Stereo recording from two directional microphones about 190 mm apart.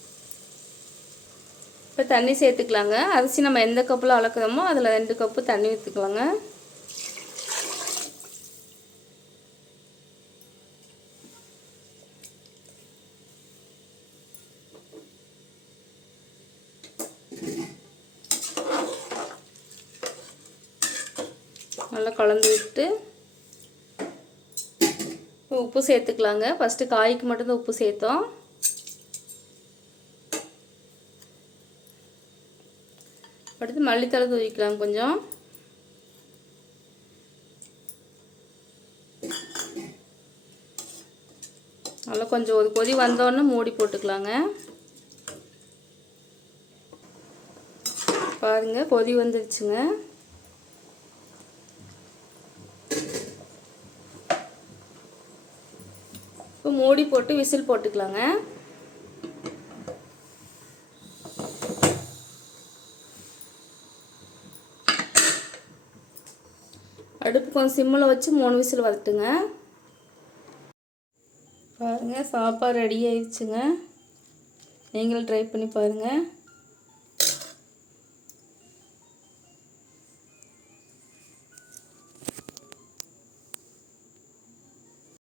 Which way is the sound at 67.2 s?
20° left (ahead or behind).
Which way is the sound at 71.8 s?
5° right (ahead or behind).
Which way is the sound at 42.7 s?
5° left (ahead or behind).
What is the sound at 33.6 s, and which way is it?
A woman's voice, 5° left (ahead or behind).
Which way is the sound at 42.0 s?
5° left (ahead or behind).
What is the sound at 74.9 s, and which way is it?
Speech, centre (ahead or behind).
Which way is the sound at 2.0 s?
10° left (ahead or behind).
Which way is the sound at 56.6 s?
15° left (ahead or behind).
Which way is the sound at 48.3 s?
15° left (ahead or behind).